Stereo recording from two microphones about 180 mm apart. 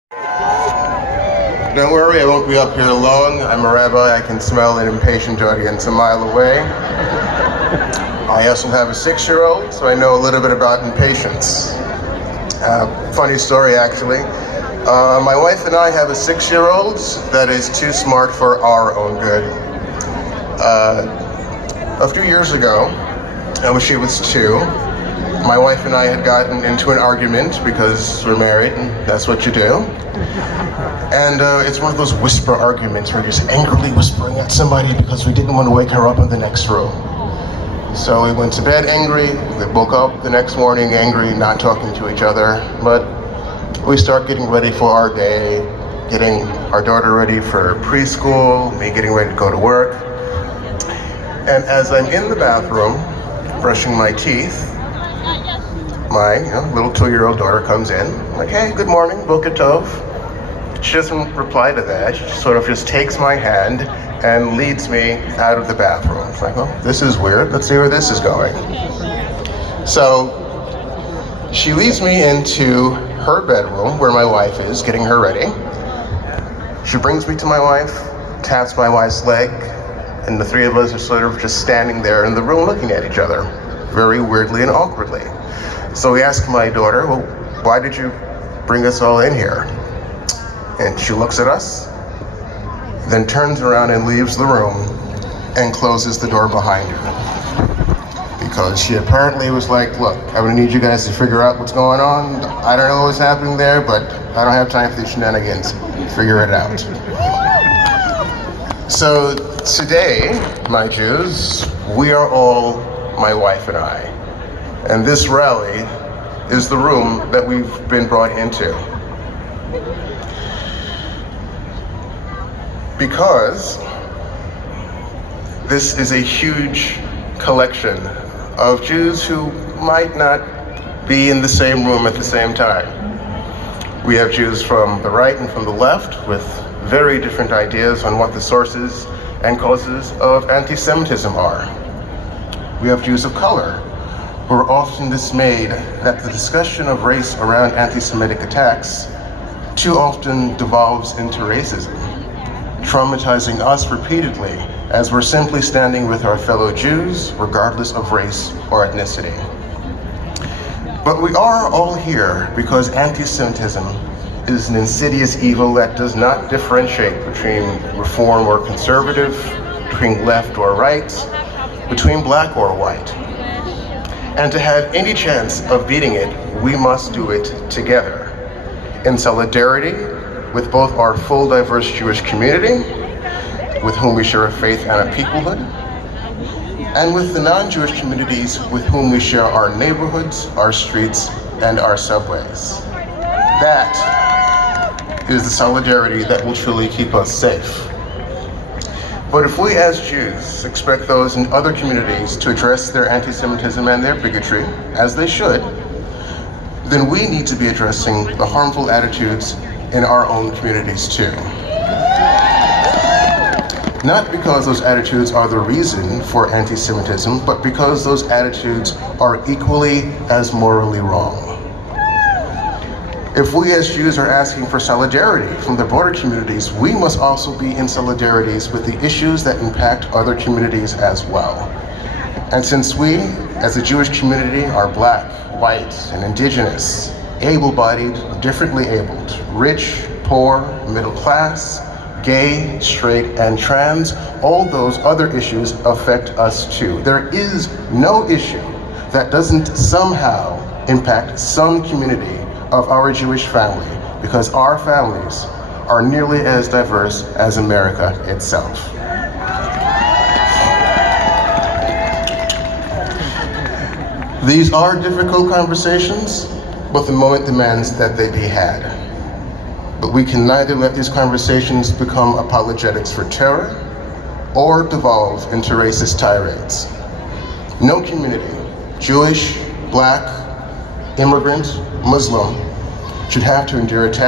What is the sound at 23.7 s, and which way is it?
A man's voice, 20° left (ahead or behind).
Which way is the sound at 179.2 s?
10° left (ahead or behind).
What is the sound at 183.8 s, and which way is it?
Speech, 10° left (ahead or behind).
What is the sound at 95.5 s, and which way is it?
Speech, 20° left (ahead or behind).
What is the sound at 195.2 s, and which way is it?
Speech, 20° left (ahead or behind).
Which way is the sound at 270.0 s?
20° left (ahead or behind).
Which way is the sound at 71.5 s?
30° left (ahead or behind).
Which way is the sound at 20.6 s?
20° left (ahead or behind).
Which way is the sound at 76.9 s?
20° left (ahead or behind).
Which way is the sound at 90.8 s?
20° left (ahead or behind).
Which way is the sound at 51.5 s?
20° left (ahead or behind).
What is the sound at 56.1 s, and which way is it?
Speech, 20° left (ahead or behind).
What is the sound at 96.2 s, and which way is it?
Speech, 25° left (ahead or behind).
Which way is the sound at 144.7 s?
15° left (ahead or behind).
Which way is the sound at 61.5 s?
15° left (ahead or behind).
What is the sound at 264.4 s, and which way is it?
A man's voice, 15° left (ahead or behind).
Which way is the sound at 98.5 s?
20° right (ahead or behind).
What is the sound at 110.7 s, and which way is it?
A man's voice, 25° left (ahead or behind).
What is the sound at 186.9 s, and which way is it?
A man's voice, 20° left (ahead or behind).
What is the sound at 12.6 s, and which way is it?
A man's voice, 20° left (ahead or behind).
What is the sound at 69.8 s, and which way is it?
Speech, 25° left (ahead or behind).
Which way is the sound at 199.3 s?
15° left (ahead or behind).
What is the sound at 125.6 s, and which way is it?
A man's voice, 15° left (ahead or behind).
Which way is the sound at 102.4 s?
15° right (ahead or behind).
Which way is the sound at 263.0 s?
15° left (ahead or behind).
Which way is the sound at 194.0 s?
70° right (ahead or behind).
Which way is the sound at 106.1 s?
20° left (ahead or behind).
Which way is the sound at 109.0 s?
20° left (ahead or behind).